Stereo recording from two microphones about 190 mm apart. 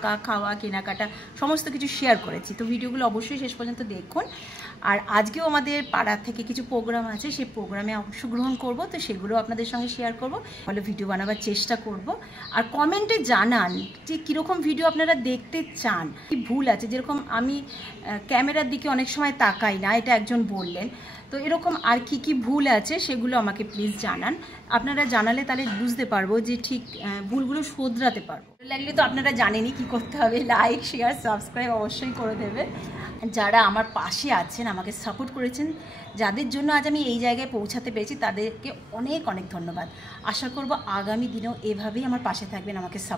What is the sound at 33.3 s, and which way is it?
A woman's voice, 5° right (ahead or behind).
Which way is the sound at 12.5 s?
5° left (ahead or behind).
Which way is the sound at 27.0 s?
15° left (ahead or behind).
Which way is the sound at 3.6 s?
10° left (ahead or behind).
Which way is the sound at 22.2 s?
5° left (ahead or behind).